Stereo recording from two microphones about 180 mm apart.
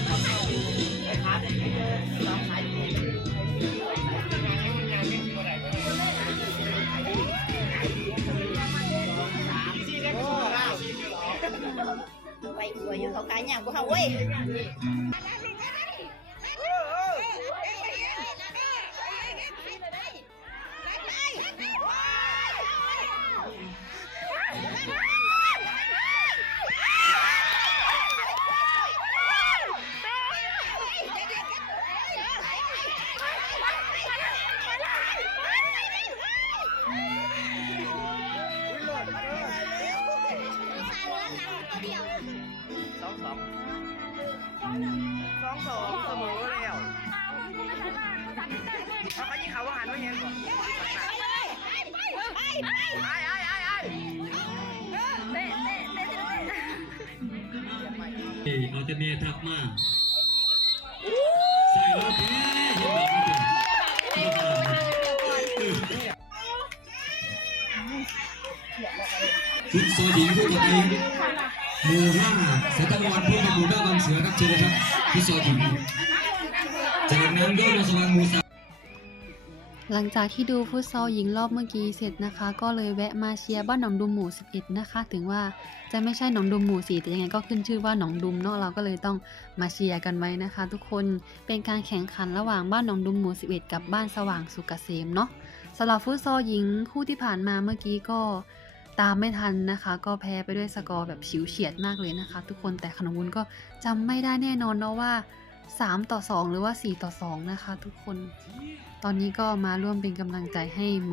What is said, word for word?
ไปกลัวอยู่เขาขายอย่างกูเขาเว้ยสองสองสองสองเสมอแล้วเขาไปยิงเขาว่าหันไว้เห็นก่อนไอ้ไอ้ไอ้ไอ้ไอ้ไอ้เตะเตะเตะเตะเราจะมีทับมาใส่รถเอ๊ะฟุตซอลหญิงผู้ต่อไปหมู่ห้าสตวรรค์ผู้กับหมู่บ้านบางเสือครับเชิญครับที่ซอยถึงจากนั้นก็มาสว่างหมู่สามหลังจากที่ดูฟุตซอลหญิงรอบเมื่อกี้เสร็จนะคะก็เลยแวะมาเชียร์บ้านหนองดุมหมู่สิบเอ็ดนะคะถึงว่าจะไม่ใช่หนองดุมหมู่สี่แต่ยังไงก็ขึ้นชื่อว่าหนองดุมเนาะเราก็เลยต้องมาเชียร์กันไว้นะคะทุกคนเป็นการแข่งขันระหว่างบ้านหนองดุมหมู่สิบเอ็ดกับบ้านสว่างสุกเกษมเนาะสำหรับฟุตซอลหญิงคู่ที่ผ่านมาเมื่อกี้ก็ตามไม่ทันนะคะก็แพ้ไปด้วยสกอร์แบบฉิวเฉียดมากเลยนะคะทุกคนแต่ขนมวุ้นก็จำไม่ได้แน่นอนเนาะว่าสามต่อสองหรือว่าสี่ต่อสองนะคะทุกคนตอนนี้ก็มาร่วมเป็นกำลังใจให้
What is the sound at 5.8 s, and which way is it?
Music, 25° right (ahead or behind).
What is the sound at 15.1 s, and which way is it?
Music, 55° right (ahead or behind).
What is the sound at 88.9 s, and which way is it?
A woman's voice, 15° left (ahead or behind).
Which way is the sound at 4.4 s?
40° right (ahead or behind).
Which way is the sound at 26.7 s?
45° left (ahead or behind).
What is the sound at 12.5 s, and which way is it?
Music, 30° left (ahead or behind).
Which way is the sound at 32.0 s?
50° left (ahead or behind).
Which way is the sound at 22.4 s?
45° left (ahead or behind).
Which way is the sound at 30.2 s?
50° left (ahead or behind).